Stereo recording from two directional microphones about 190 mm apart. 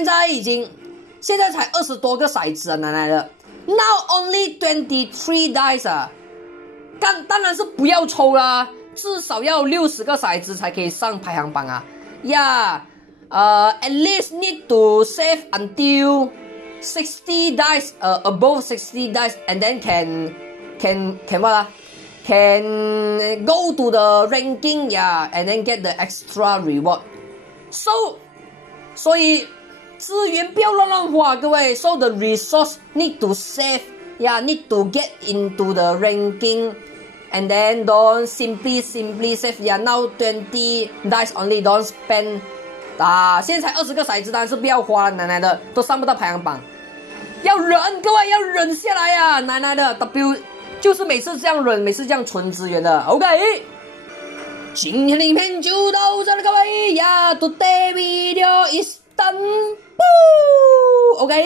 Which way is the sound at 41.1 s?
15° right (ahead or behind).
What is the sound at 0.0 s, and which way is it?
Speech, 15° right (ahead or behind).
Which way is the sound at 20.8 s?
15° right (ahead or behind).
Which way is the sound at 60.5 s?
35° right (ahead or behind).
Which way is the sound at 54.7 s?
20° right (ahead or behind).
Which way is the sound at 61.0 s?
15° right (ahead or behind).